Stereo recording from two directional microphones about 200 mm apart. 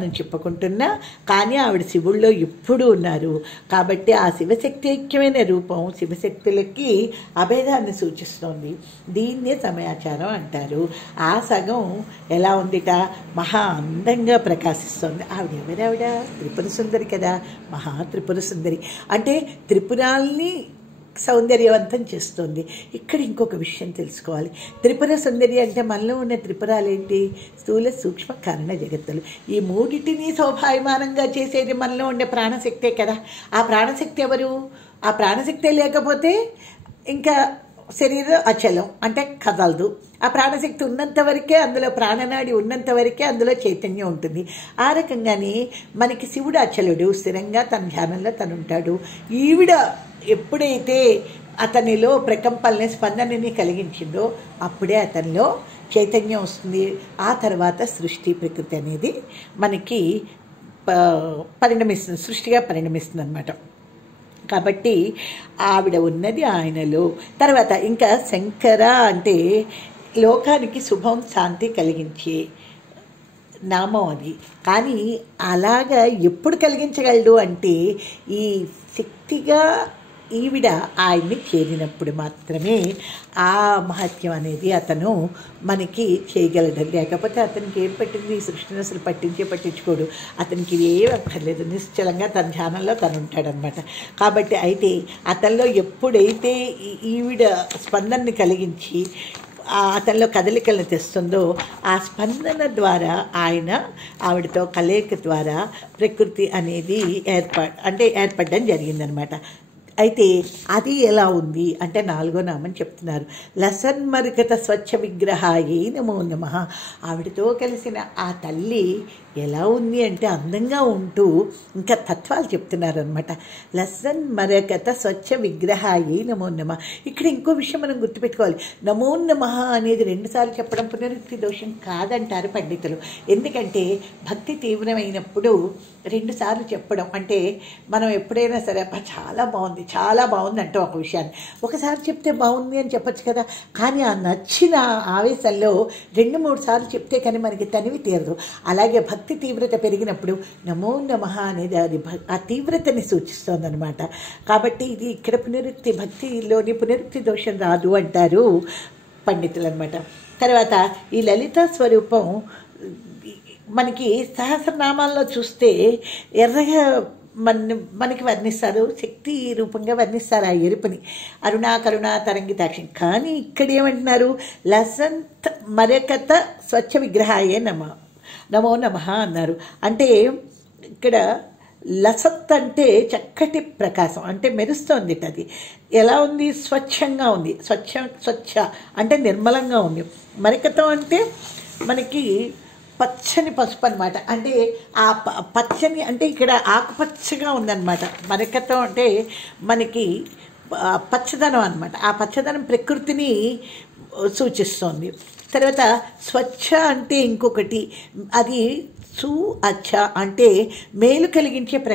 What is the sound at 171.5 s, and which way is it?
A woman's voice, 5° right (ahead or behind).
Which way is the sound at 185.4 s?
Centre (ahead or behind).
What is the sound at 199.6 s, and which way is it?
A woman's voice, 5° left (ahead or behind).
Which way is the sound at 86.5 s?
10° right (ahead or behind).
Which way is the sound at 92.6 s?
5° right (ahead or behind).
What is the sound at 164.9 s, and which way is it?
A woman's voice, centre (ahead or behind).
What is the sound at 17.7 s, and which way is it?
A woman's voice, centre (ahead or behind).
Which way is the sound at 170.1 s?
20° right (ahead or behind).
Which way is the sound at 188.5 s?
5° right (ahead or behind).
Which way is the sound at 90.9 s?
5° right (ahead or behind).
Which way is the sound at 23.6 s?
10° right (ahead or behind).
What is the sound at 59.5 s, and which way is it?
A woman's voice, 5° right (ahead or behind).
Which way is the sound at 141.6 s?
15° right (ahead or behind).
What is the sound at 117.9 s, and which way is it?
A woman's voice, centre (ahead or behind).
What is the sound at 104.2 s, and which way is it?
Speech, centre (ahead or behind).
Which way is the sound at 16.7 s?
15° right (ahead or behind).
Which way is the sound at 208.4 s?
Centre (ahead or behind).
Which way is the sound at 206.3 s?
5° right (ahead or behind).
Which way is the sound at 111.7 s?
5° right (ahead or behind).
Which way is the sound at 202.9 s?
5° left (ahead or behind).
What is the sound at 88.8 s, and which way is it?
Speech, 10° right (ahead or behind).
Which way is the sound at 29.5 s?
Centre (ahead or behind).